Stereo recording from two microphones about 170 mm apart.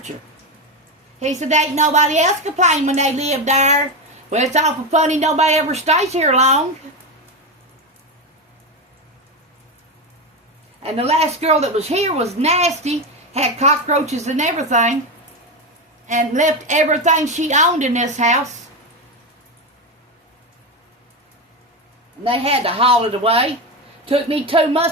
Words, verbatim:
He said, ain't nobody else complained when they lived there. Well, it's awful funny nobody ever stays here long. And the last girl that was here was nasty, had cockroaches and everything, and left everything she owned in this house. And they had to haul it away. Took me two months.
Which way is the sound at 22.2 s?
35° right (ahead or behind).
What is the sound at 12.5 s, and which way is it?
A child's voice, 40° right (ahead or behind).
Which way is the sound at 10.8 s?
40° right (ahead or behind).